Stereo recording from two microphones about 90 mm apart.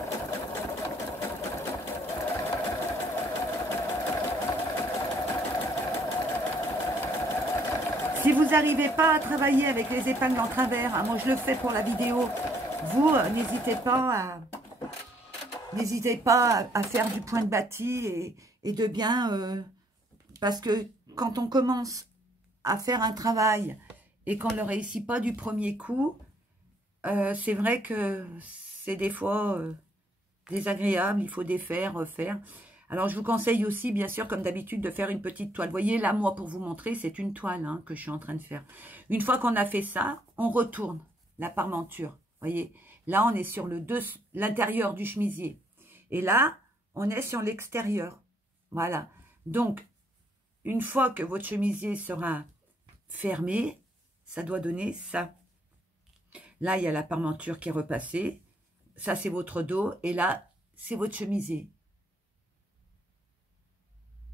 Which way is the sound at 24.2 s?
20° right (ahead or behind).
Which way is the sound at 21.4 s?
50° right (ahead or behind).